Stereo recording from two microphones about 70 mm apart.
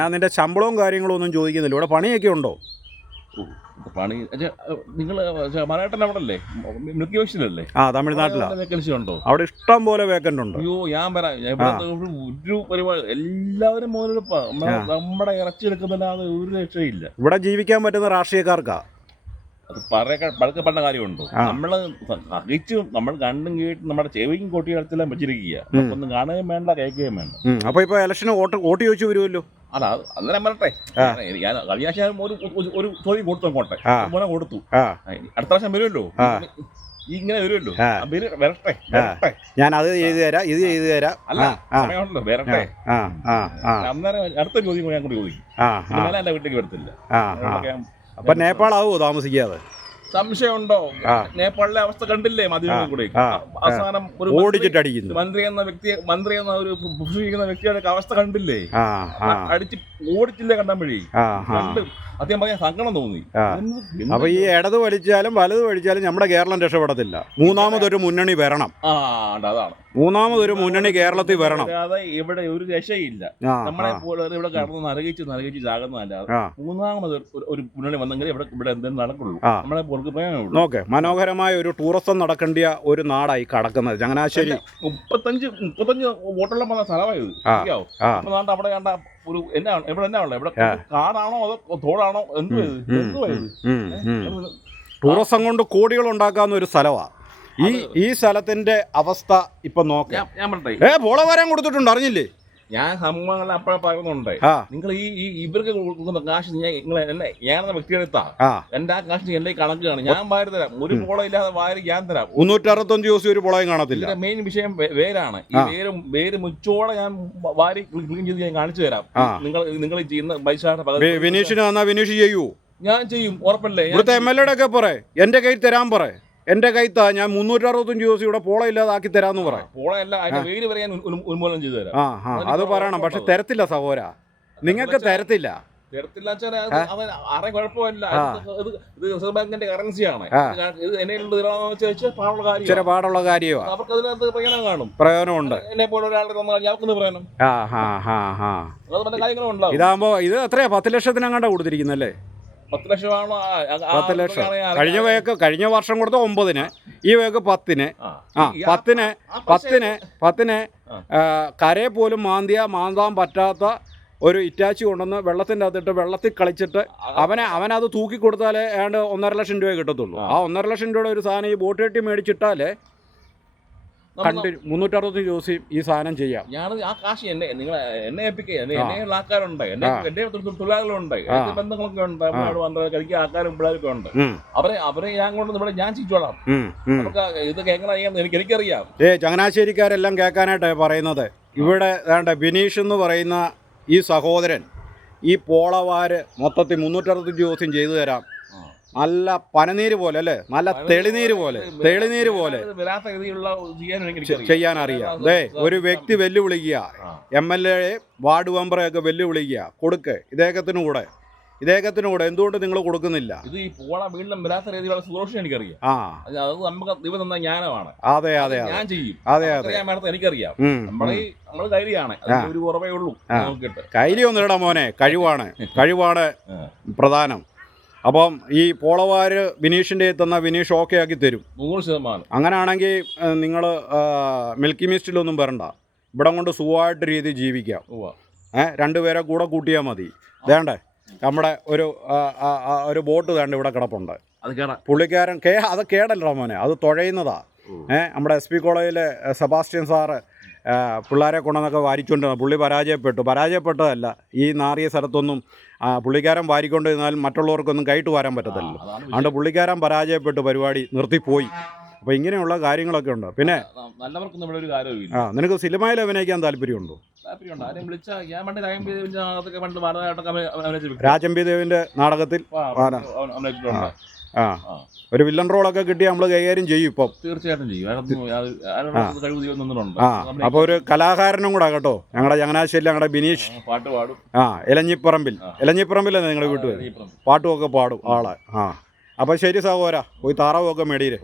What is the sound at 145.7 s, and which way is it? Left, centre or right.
A man's voice, right.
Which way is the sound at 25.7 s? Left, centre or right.
Right.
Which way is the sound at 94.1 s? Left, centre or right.
Centre.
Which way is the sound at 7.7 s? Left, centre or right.
Right.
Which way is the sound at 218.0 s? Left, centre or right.
Right.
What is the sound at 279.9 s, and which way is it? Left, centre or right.
A man's voice, right.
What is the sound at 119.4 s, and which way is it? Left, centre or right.
Speech, right.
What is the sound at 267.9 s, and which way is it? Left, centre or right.
Speech, right.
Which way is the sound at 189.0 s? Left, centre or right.
Centre.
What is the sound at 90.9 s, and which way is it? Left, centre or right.
A man's voice, right.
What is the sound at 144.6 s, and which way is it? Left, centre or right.
Speech, right.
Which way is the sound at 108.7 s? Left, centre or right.
Right.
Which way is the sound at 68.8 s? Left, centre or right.
Right.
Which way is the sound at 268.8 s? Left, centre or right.
Right.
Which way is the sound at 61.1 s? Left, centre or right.
Right.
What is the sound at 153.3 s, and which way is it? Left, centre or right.
Speech, right.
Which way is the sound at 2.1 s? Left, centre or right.
Right.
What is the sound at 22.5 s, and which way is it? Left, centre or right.
Speech, right.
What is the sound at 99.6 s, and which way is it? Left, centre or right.
Speech, centre.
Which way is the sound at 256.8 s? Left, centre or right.
Right.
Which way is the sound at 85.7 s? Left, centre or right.
Right.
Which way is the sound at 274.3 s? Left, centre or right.
Right.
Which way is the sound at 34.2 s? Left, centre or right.
Right.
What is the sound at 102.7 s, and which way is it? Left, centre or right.
A man's voice, right.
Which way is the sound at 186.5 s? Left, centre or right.
Right.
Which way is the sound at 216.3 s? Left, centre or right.
Right.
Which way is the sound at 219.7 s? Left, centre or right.
Right.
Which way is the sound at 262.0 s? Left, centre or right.
Right.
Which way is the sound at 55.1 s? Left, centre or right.
Right.